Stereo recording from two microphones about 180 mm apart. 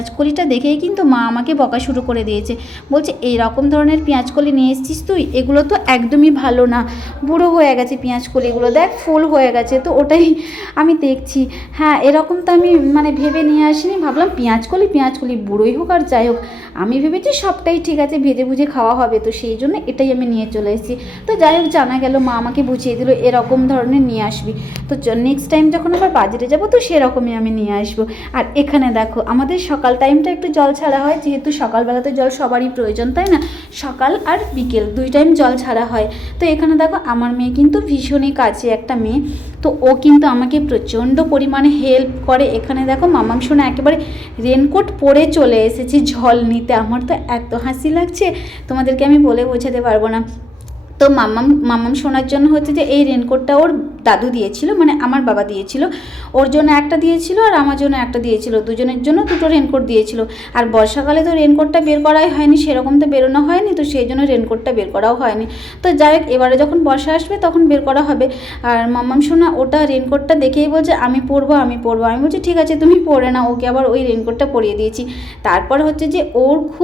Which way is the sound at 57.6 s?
Centre (ahead or behind).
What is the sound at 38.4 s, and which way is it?
A woman's voice, 5° left (ahead or behind).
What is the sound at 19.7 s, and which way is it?
A woman's voice, 5° right (ahead or behind).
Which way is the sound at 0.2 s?
Centre (ahead or behind).